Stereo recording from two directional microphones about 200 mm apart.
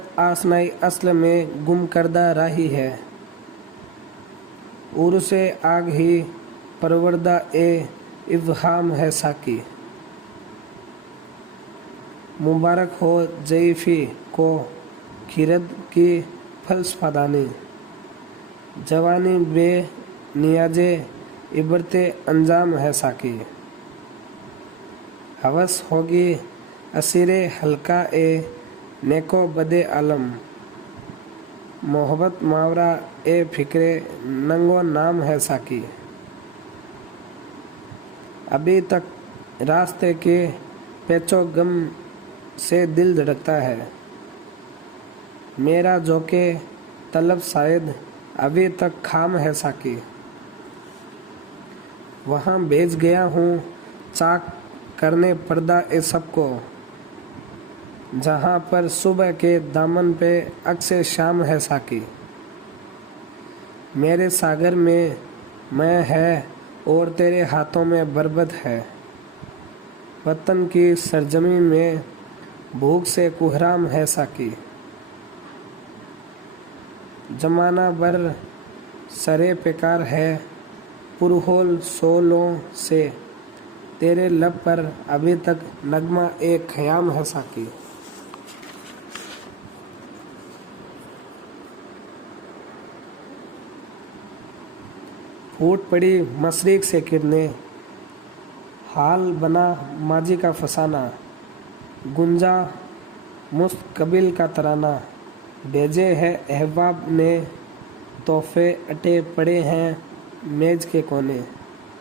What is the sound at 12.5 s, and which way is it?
Speech, 55° right (ahead or behind).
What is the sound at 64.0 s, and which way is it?
A man's voice, 55° right (ahead or behind).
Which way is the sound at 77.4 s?
55° right (ahead or behind).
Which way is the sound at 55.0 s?
55° right (ahead or behind).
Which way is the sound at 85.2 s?
55° right (ahead or behind).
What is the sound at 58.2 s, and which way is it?
Speech, 55° right (ahead or behind).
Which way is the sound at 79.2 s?
50° right (ahead or behind).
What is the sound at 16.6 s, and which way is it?
Speech, 55° right (ahead or behind).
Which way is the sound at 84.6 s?
85° right.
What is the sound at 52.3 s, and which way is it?
A man's voice, 50° right (ahead or behind).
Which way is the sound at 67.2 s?
55° right (ahead or behind).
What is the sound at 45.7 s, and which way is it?
A man's voice, 50° right (ahead or behind).